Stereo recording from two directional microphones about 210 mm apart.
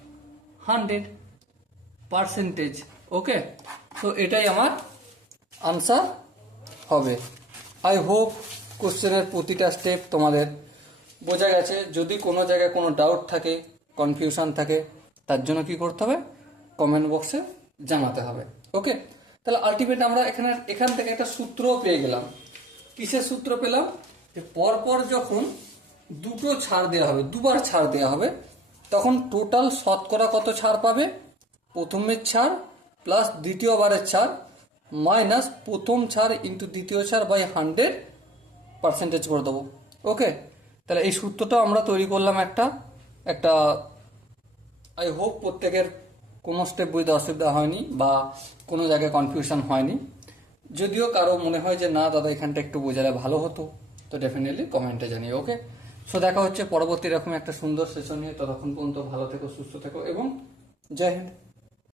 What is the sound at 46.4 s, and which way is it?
A man's voice, 20° right (ahead or behind).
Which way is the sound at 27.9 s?
30° right (ahead or behind).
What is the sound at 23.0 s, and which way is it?
A woman's voice, 45° right (ahead or behind).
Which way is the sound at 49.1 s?
5° right (ahead or behind).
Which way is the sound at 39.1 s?
25° right (ahead or behind).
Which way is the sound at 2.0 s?
35° right (ahead or behind).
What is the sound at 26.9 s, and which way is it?
A woman's voice, 50° right (ahead or behind).